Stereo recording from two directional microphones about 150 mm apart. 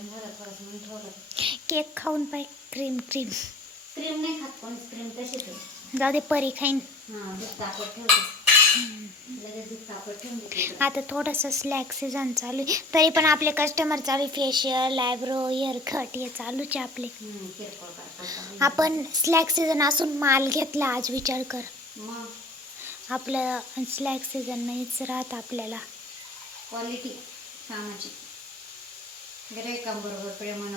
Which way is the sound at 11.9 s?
Centre (ahead or behind).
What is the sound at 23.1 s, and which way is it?
Speech, 5° right (ahead or behind).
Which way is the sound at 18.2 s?
25° right (ahead or behind).